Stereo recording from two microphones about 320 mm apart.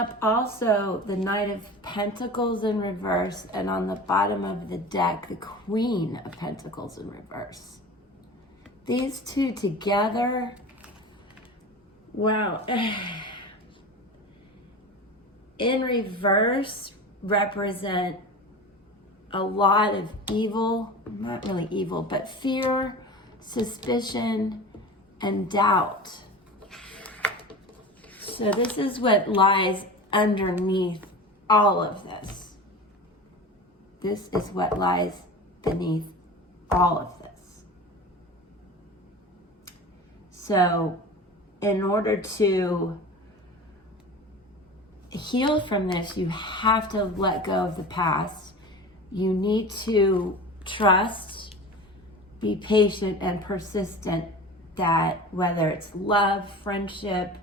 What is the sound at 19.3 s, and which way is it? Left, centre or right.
Speech, centre.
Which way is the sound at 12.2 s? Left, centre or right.
Centre.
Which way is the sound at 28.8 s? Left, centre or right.
Centre.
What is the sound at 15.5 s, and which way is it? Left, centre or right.
A woman's voice, centre.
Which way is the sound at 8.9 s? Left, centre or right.
Centre.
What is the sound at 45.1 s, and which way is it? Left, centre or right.
Speech, centre.